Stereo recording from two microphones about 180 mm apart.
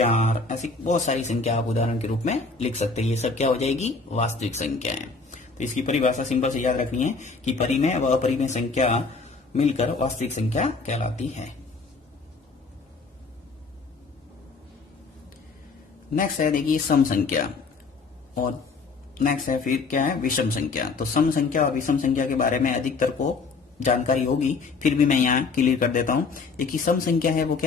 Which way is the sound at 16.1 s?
50° left (ahead or behind).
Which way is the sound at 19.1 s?
50° left (ahead or behind).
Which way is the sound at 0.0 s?
35° left (ahead or behind).